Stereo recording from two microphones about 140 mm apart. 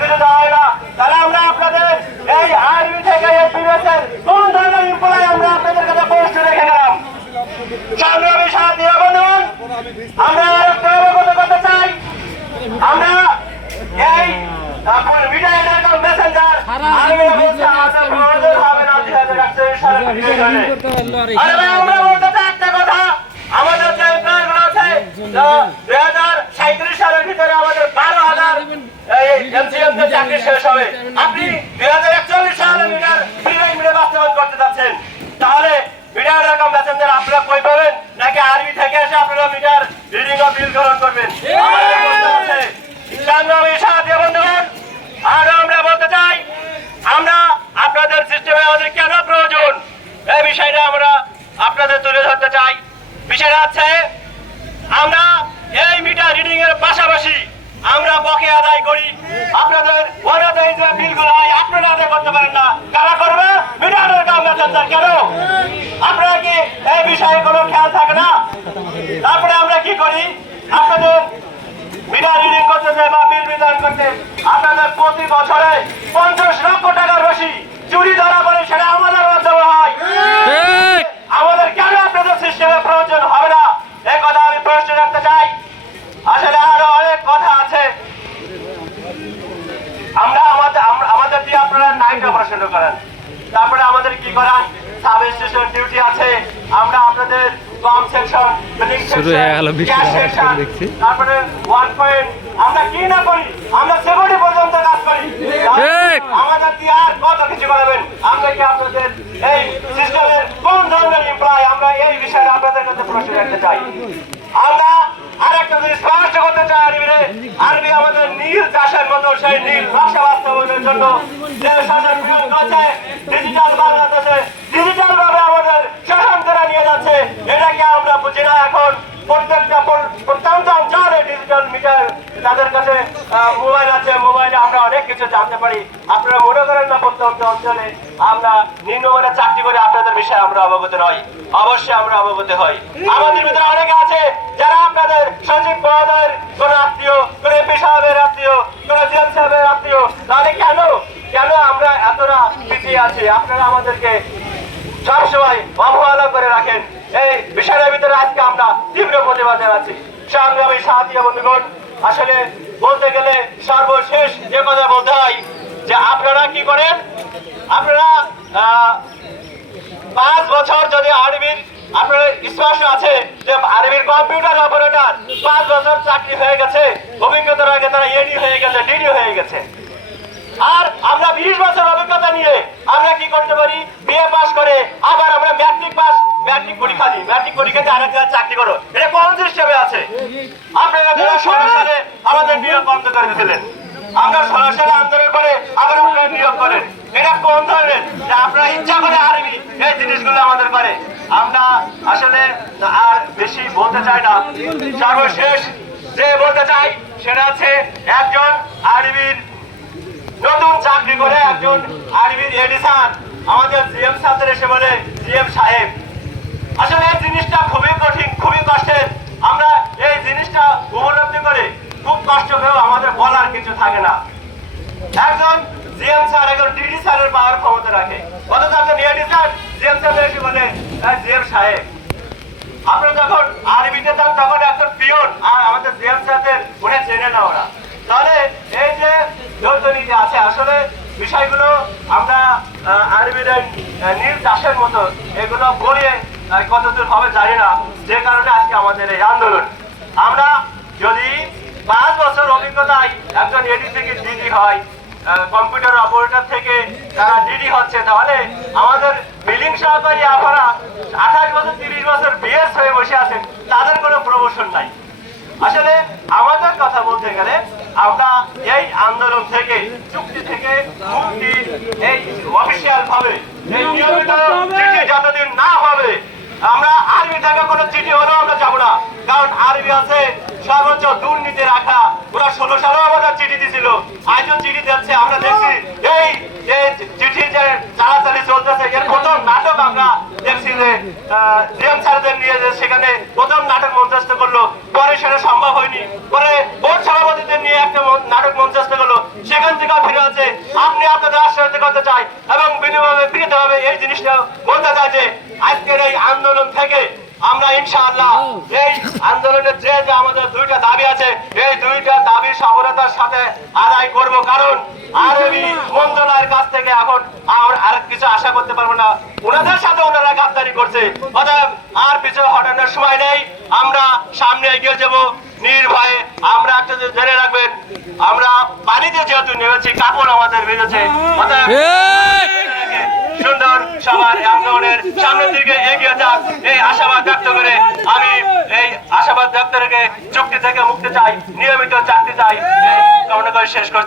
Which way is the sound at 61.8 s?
60° right (ahead or behind).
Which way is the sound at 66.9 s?
55° right (ahead or behind).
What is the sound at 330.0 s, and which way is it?
A man's voice, 5° right (ahead or behind).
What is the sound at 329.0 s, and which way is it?
A man's voice, 55° right (ahead or behind).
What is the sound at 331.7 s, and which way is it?
Speech, 5° left (ahead or behind).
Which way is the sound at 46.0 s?
5° left (ahead or behind).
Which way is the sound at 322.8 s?
50° right (ahead or behind).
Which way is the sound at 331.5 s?
10° right (ahead or behind).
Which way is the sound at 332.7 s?
10° right (ahead or behind).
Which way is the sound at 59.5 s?
25° right (ahead or behind).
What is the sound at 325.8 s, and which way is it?
A man's voice, 55° right (ahead or behind).